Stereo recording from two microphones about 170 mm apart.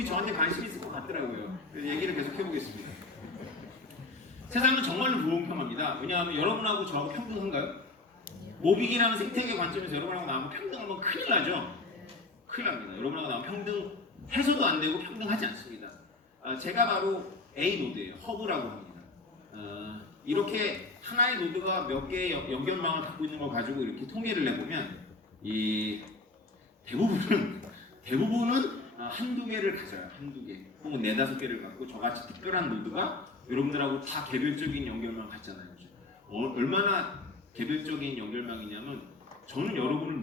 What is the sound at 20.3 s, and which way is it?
A man's voice, 45° right (ahead or behind).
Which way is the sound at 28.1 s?
45° right (ahead or behind).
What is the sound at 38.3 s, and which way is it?
A man's voice, 50° right (ahead or behind).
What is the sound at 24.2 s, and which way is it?
A man's voice, 45° right (ahead or behind).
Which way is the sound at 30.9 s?
45° right (ahead or behind).